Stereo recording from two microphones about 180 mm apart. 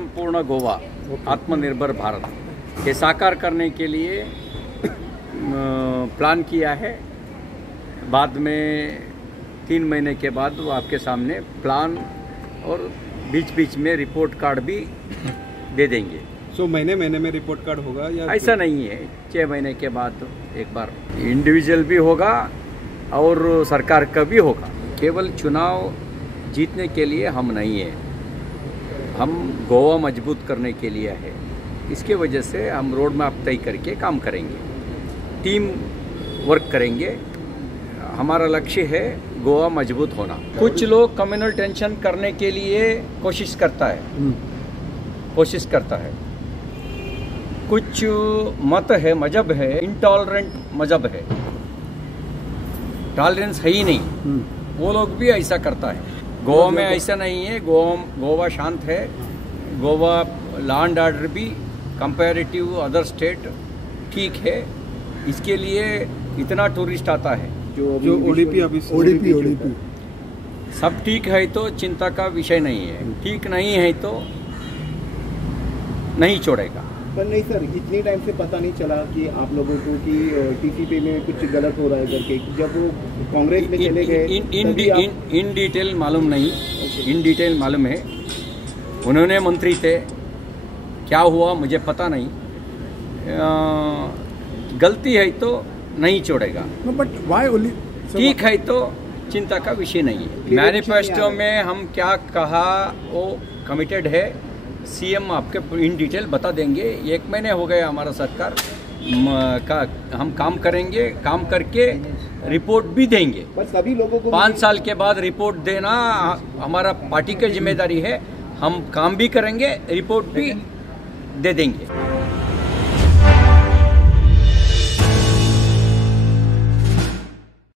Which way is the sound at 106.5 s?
Centre (ahead or behind).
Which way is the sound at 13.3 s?
Centre (ahead or behind).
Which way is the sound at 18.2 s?
10° right (ahead or behind).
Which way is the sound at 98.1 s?
Centre (ahead or behind).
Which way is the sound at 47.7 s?
5° left (ahead or behind).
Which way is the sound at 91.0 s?
Centre (ahead or behind).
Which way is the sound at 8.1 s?
5° right (ahead or behind).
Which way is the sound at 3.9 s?
25° left (ahead or behind).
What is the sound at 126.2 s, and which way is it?
Music, centre (ahead or behind).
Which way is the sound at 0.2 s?
5° right (ahead or behind).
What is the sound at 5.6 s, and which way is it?
Speech, 5° right (ahead or behind).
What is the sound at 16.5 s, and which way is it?
Speech, 40° right (ahead or behind).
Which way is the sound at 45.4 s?
5° left (ahead or behind).